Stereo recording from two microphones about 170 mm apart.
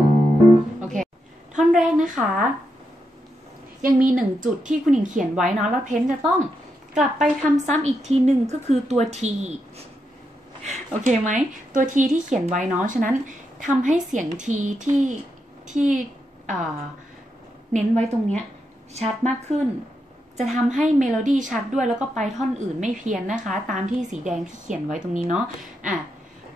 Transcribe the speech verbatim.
โอเคท่อนแรกนะคะยังมีหนึ่งจุดที่คุณหญิงเขียนไว้เนาะแล้วเพนจะต้องกลับไปทำซ้ำอีกทีหนึ่งก็คือตัว T โอเคไหมตัว T ที่เขียนไว้เนาะฉะนั้นทำให้เสียง T ที่ที่เน้นไว้ตรงเนี้ยชัดมากขึ้นจะทำให้เมโลดี้ชัดด้วยแล้วก็ไปท่อนอื่นไม่เพี้ยนนะคะตามที่สีแดงที่เขียนไว้ตรงนี้เนาะอ่ะ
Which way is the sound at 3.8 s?
55° right (ahead or behind).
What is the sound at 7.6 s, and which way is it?
A woman's voice, 45° right (ahead or behind).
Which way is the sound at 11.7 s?
50° right (ahead or behind).